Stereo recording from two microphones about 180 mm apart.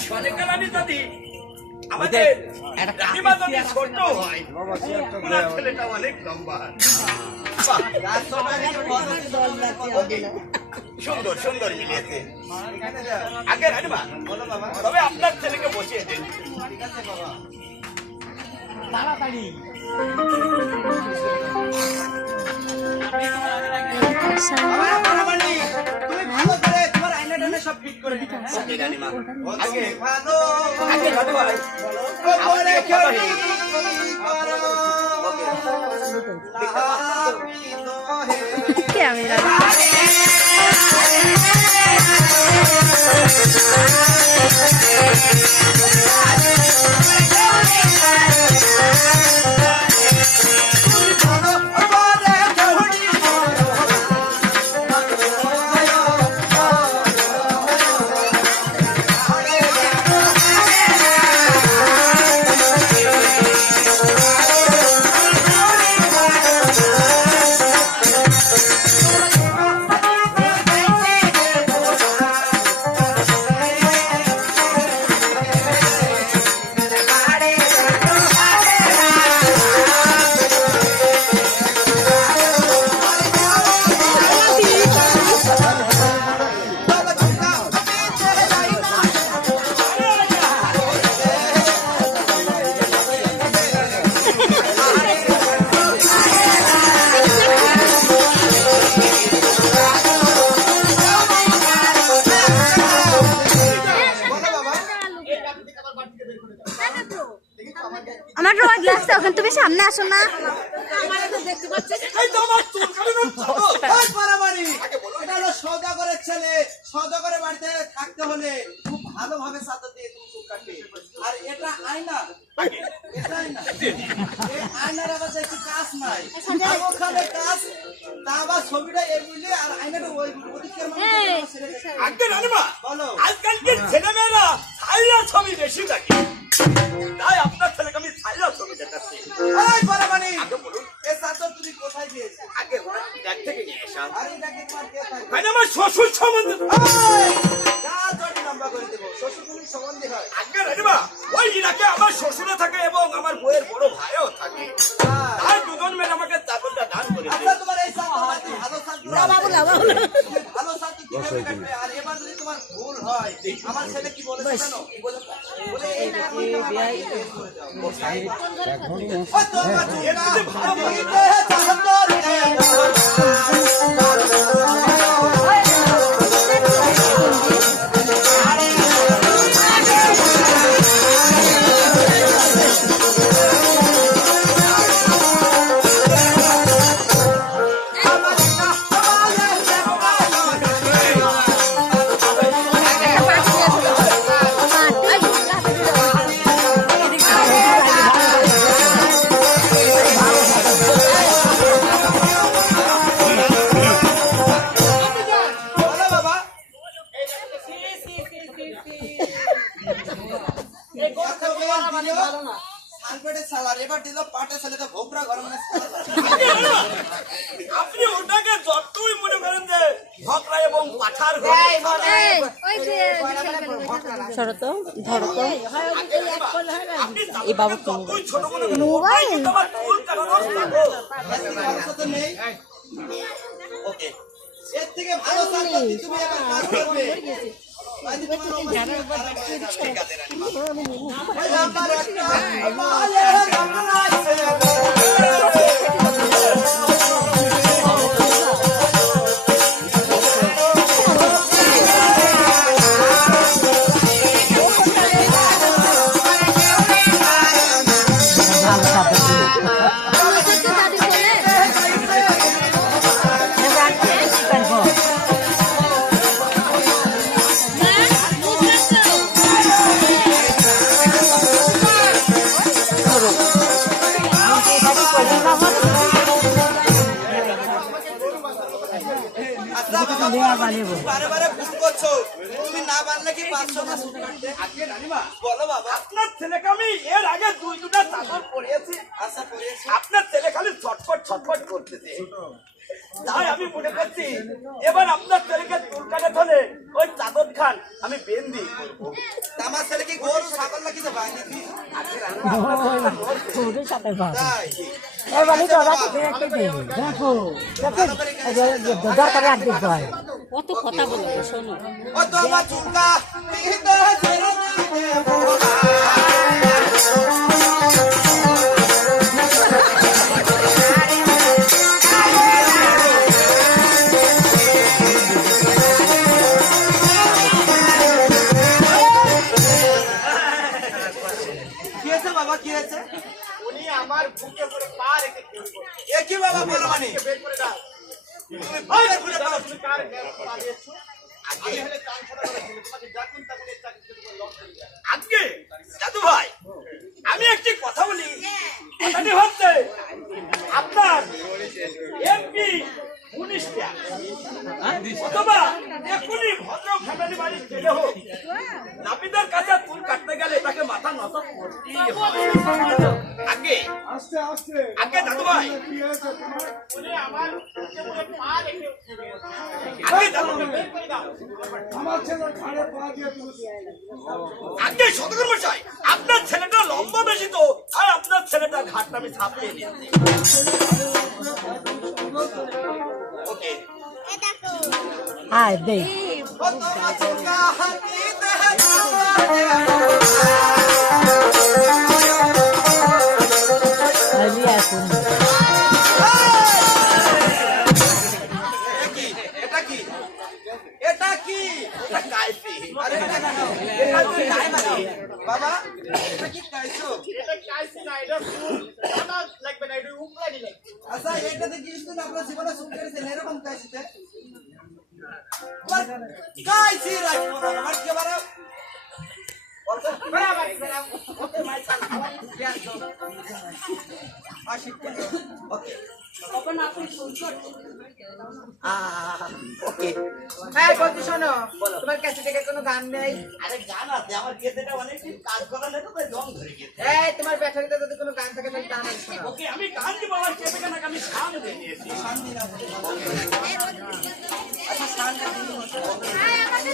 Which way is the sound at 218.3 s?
30° right (ahead or behind).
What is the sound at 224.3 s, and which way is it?
A man's voice, 20° right (ahead or behind).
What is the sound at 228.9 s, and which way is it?
Speech, 20° left (ahead or behind).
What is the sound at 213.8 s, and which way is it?
A man's voice, 30° right (ahead or behind).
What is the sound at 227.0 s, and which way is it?
A man's voice, 20° right (ahead or behind).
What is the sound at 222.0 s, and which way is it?
Speech, 50° left (ahead or behind).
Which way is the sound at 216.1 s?
25° right (ahead or behind).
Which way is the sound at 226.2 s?
25° left (ahead or behind).